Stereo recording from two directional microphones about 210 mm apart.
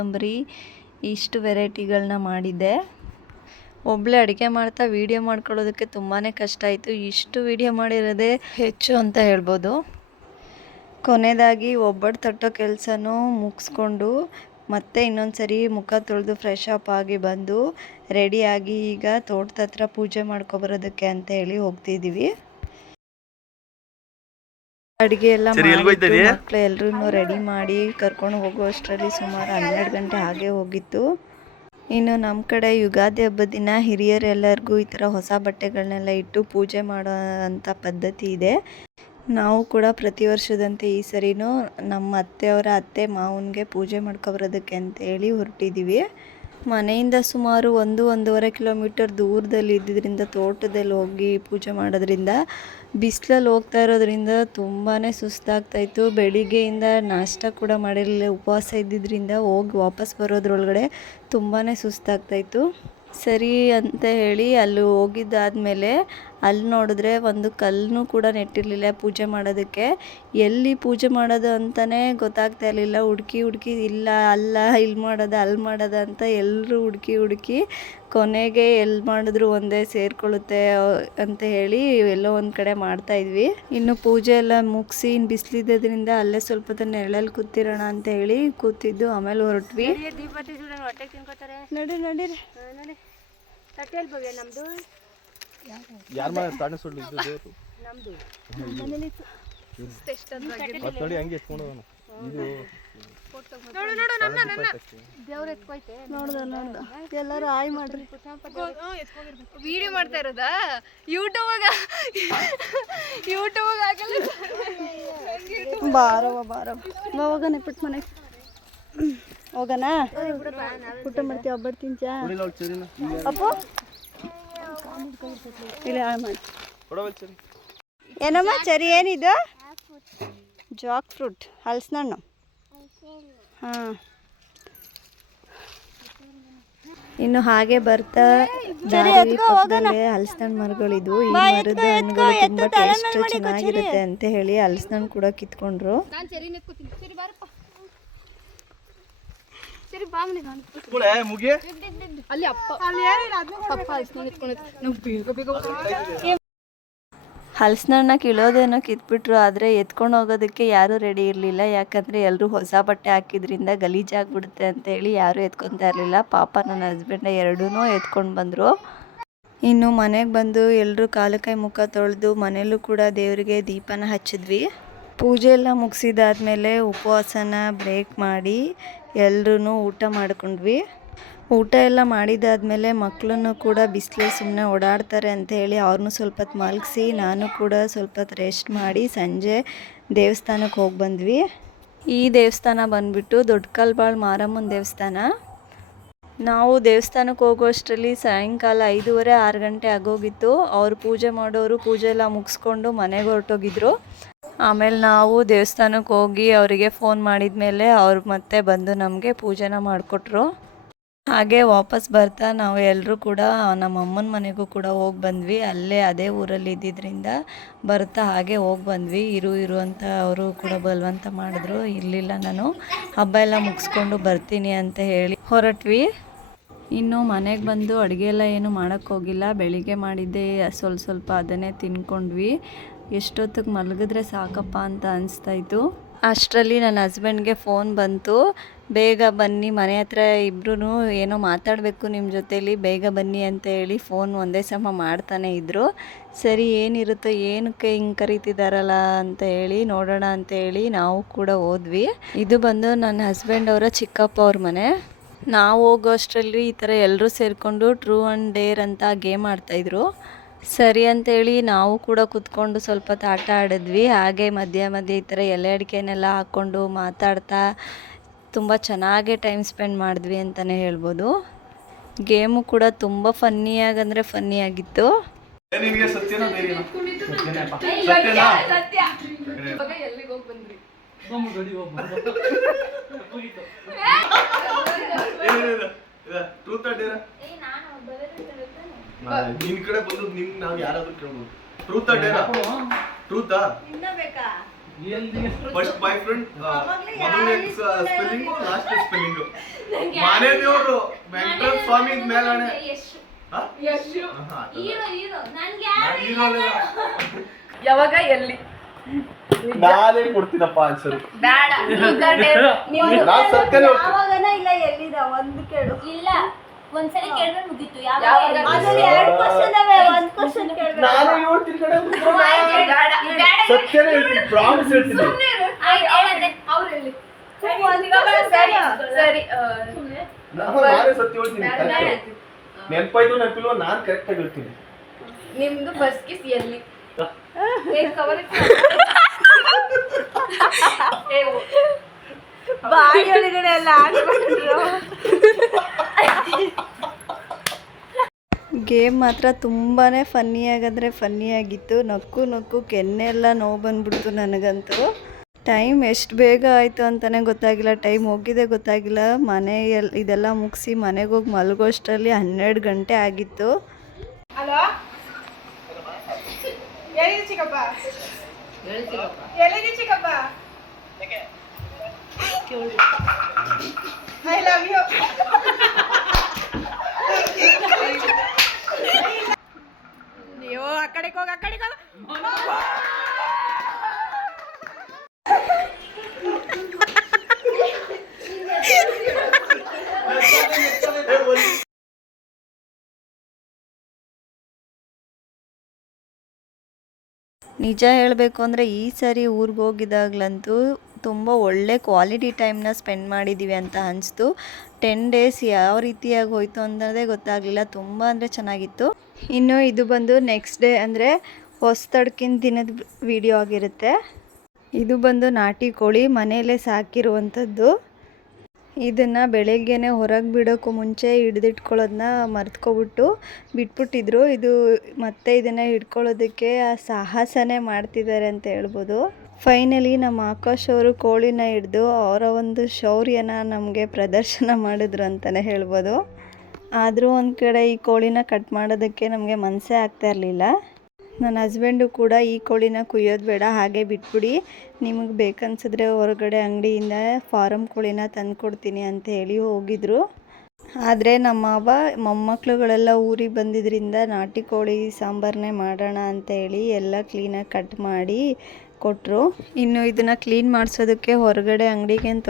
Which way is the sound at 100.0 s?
5° left (ahead or behind).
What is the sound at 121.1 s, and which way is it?
Speech, 10° right (ahead or behind).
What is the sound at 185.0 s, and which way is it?
Speech, 55° left (ahead or behind).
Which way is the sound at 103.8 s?
20° right (ahead or behind).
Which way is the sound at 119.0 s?
10° right (ahead or behind).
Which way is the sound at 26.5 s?
50° left (ahead or behind).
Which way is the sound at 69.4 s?
45° left (ahead or behind).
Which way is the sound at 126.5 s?
5° right (ahead or behind).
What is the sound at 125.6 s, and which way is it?
Speech, 10° right (ahead or behind).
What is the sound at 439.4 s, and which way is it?
A woman's voice, 45° left (ahead or behind).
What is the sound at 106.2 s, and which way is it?
Speech, 20° left (ahead or behind).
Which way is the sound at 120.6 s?
10° left (ahead or behind).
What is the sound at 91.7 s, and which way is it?
Speech, 15° left (ahead or behind).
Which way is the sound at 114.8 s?
25° left (ahead or behind).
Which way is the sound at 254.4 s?
50° left (ahead or behind).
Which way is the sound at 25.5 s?
5° right (ahead or behind).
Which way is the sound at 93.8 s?
20° left (ahead or behind).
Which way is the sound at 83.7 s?
50° left (ahead or behind).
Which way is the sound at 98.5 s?
10° left (ahead or behind).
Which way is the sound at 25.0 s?
55° left (ahead or behind).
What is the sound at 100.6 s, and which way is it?
Speech, 25° left (ahead or behind).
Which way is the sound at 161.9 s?
50° left (ahead or behind).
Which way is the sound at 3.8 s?
45° left (ahead or behind).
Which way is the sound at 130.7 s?
Centre (ahead or behind).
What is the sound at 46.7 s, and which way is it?
Speech, 50° left (ahead or behind).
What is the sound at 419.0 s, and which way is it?
Speech, 45° left (ahead or behind).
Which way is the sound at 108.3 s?
5° left (ahead or behind).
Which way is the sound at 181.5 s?
55° left (ahead or behind).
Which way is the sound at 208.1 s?
50° left (ahead or behind).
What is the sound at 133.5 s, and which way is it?
Speech, 5° left (ahead or behind).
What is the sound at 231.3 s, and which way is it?
A woman's voice, 50° left (ahead or behind).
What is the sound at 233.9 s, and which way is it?
A woman's voice, 50° left (ahead or behind).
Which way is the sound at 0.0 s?
40° left (ahead or behind).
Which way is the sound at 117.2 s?
5° left (ahead or behind).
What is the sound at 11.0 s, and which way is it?
A woman's voice, 40° left (ahead or behind).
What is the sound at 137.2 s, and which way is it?
Speech, 50° left (ahead or behind).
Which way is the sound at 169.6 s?
55° left (ahead or behind).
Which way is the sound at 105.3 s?
5° left (ahead or behind).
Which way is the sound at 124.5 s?
Centre (ahead or behind).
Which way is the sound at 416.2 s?
50° left (ahead or behind).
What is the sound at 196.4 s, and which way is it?
Speech, 50° left (ahead or behind).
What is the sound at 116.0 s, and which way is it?
Speech, 20° right (ahead or behind).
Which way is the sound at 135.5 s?
5° right (ahead or behind).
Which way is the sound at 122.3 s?
5° left (ahead or behind).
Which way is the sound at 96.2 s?
15° left (ahead or behind).